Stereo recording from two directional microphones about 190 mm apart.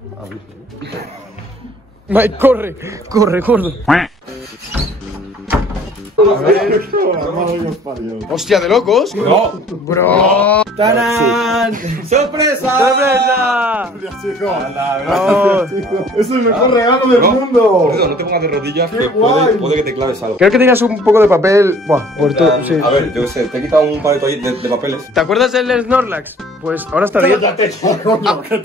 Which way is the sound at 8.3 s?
Centre (ahead or behind).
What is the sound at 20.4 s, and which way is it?
A man's voice, 5° right (ahead or behind).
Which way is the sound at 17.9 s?
55° right (ahead or behind).